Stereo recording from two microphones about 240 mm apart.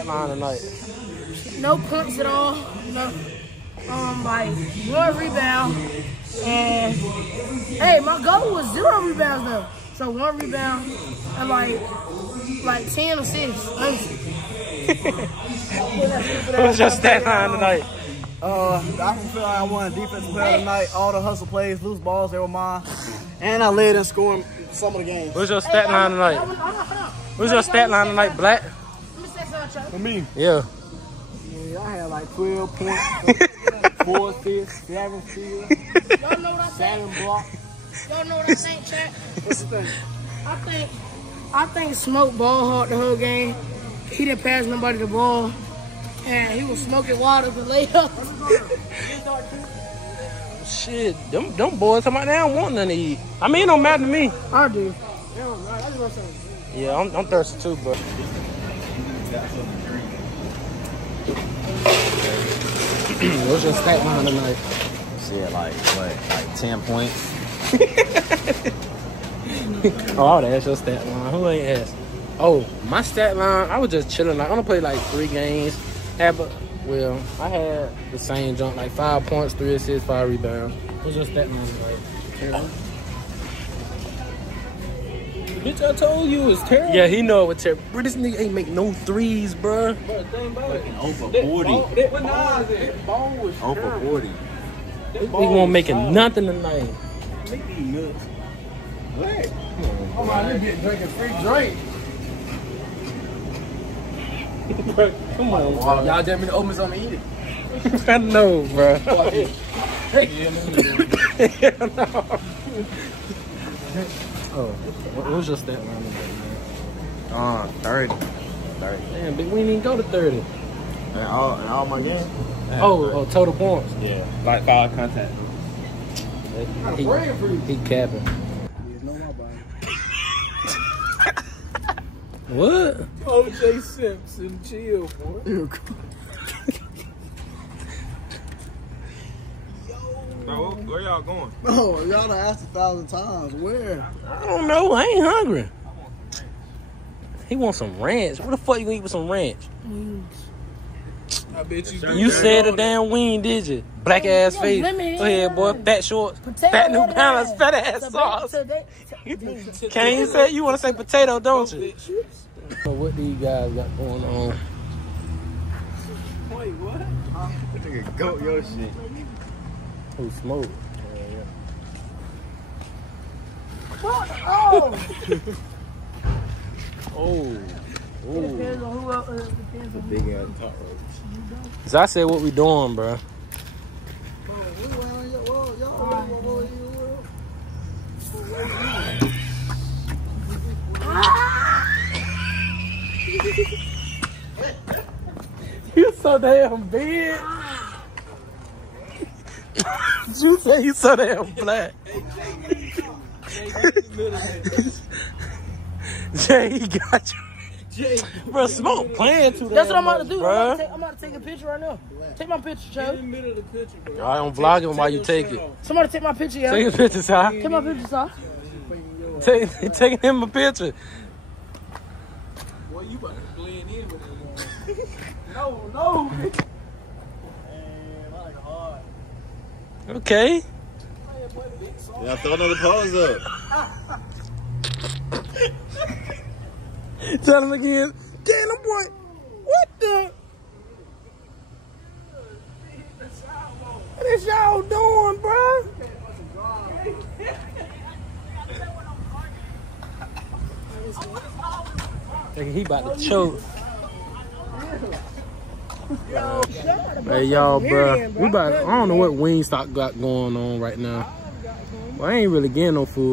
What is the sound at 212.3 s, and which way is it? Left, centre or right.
A man's voice, centre.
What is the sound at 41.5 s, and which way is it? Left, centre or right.
Speech, centre.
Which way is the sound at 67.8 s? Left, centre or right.
Centre.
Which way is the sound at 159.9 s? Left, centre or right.
Centre.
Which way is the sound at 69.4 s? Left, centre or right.
Centre.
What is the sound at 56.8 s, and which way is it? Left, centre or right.
Speech, centre.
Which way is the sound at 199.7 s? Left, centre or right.
Centre.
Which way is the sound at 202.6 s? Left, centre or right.
Centre.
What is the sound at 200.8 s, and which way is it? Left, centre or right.
A man's voice, centre.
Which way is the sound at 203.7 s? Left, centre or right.
Centre.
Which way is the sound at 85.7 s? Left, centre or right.
Left.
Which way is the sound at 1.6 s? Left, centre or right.
Centre.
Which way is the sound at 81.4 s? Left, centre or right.
Right.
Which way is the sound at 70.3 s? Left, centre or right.
Centre.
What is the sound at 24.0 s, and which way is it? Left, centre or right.
Speech, right.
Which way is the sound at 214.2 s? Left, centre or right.
Centre.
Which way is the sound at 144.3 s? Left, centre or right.
Left.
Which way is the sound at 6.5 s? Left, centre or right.
Centre.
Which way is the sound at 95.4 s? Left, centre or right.
Centre.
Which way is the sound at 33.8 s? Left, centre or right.
Centre.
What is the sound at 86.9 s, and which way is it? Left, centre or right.
Speech, centre.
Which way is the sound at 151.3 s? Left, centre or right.
Centre.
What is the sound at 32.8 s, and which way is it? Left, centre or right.
Speech, centre.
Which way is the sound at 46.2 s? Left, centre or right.
Right.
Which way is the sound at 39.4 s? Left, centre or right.
Centre.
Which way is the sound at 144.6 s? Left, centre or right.
Centre.